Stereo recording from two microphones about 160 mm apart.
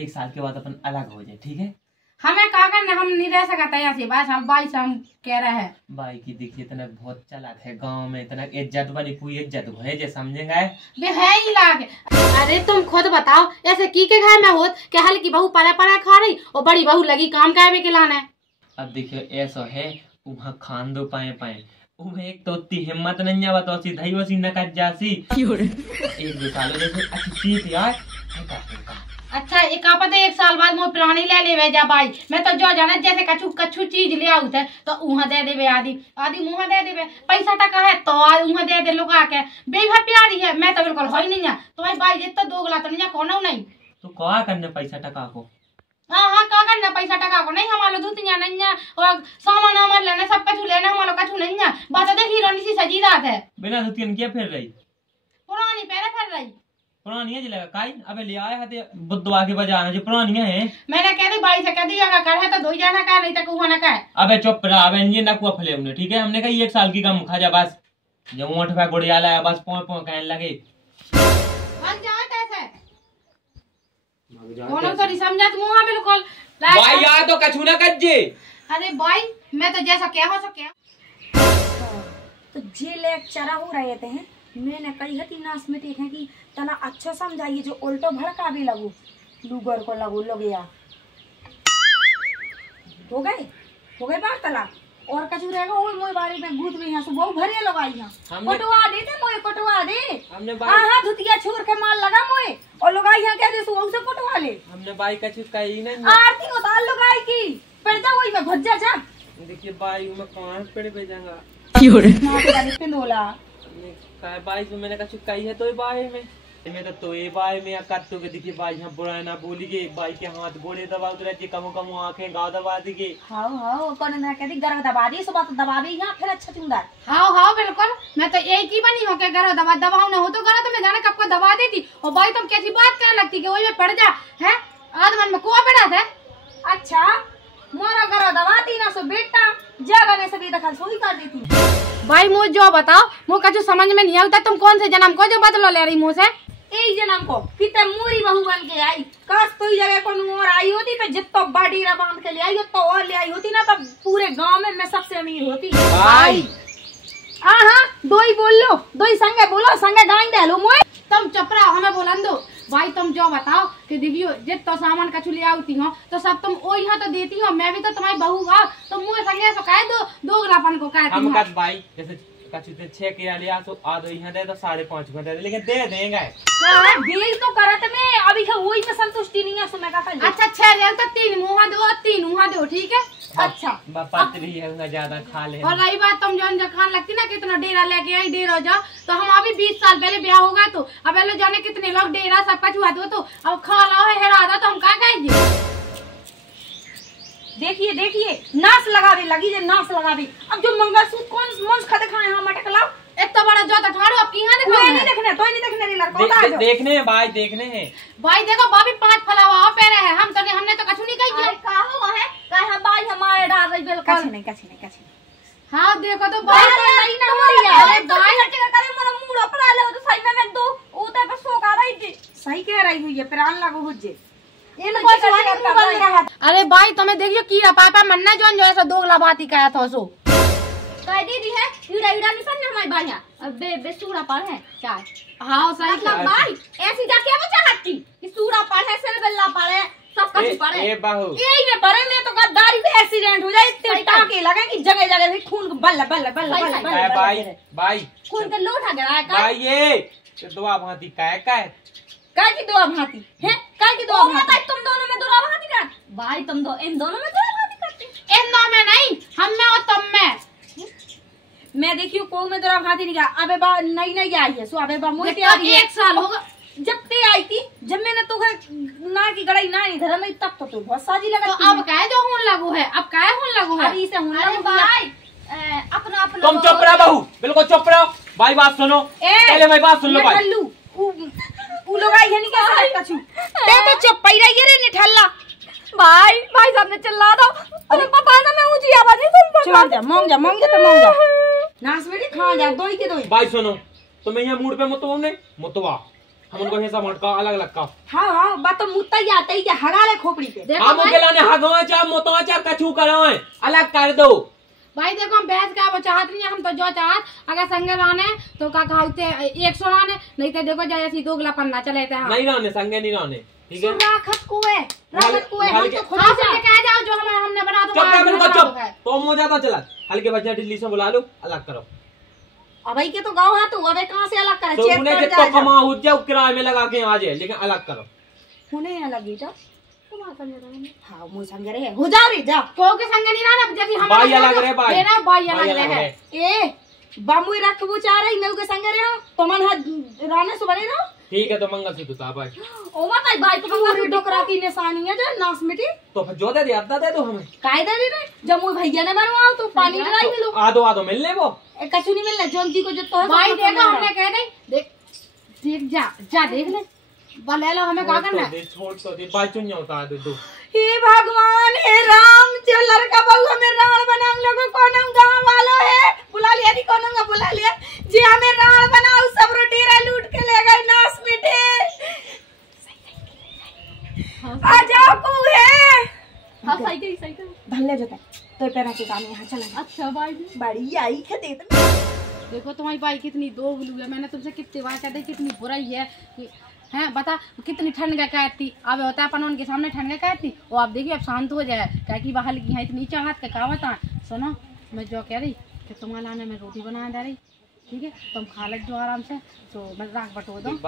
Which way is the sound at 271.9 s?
Centre (ahead or behind).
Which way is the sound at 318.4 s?
15° left (ahead or behind).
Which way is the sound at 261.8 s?
10° right (ahead or behind).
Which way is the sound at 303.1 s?
15° left (ahead or behind).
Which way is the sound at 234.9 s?
10° left (ahead or behind).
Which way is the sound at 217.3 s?
10° left (ahead or behind).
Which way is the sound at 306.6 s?
10° left (ahead or behind).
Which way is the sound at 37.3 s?
10° left (ahead or behind).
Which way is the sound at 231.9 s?
10° right (ahead or behind).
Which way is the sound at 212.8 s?
10° left (ahead or behind).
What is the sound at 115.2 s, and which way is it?
Speech, 20° left (ahead or behind).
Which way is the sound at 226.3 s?
30° left (ahead or behind).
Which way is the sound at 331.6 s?
Centre (ahead or behind).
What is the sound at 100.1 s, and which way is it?
A woman's voice, 15° left (ahead or behind).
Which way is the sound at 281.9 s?
5° right (ahead or behind).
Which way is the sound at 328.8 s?
5° right (ahead or behind).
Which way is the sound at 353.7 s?
10° left (ahead or behind).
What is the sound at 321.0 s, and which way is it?
Speech, 20° left (ahead or behind).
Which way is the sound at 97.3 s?
15° left (ahead or behind).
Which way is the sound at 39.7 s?
5° right (ahead or behind).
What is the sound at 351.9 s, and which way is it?
A woman's voice, centre (ahead or behind).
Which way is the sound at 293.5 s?
15° left (ahead or behind).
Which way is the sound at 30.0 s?
10° left (ahead or behind).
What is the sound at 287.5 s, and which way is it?
Speech, 20° left (ahead or behind).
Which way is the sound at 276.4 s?
15° left (ahead or behind).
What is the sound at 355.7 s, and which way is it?
A woman's voice, 5° left (ahead or behind).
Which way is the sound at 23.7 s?
Centre (ahead or behind).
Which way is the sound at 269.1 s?
10° right (ahead or behind).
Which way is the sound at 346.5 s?
10° left (ahead or behind).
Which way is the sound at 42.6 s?
40° left (ahead or behind).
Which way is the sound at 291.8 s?
Centre (ahead or behind).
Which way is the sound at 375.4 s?
15° left (ahead or behind).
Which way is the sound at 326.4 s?
15° left (ahead or behind).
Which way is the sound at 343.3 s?
15° left (ahead or behind).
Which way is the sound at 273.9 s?
5° right (ahead or behind).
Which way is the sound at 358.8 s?
20° left (ahead or behind).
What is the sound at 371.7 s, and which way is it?
Baby cry, 10° left (ahead or behind).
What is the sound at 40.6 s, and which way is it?
A woman's voice, 10° left (ahead or behind).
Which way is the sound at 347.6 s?
Centre (ahead or behind).